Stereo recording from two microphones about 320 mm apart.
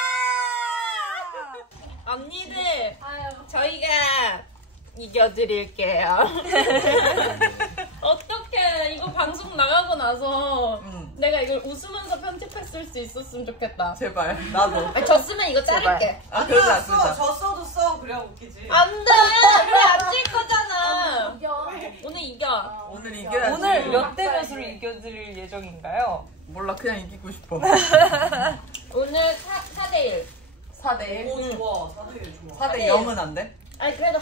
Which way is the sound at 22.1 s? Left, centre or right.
Centre.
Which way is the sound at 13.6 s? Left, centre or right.
Centre.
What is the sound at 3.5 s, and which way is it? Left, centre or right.
A woman's voice, centre.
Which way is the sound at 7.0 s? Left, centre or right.
Centre.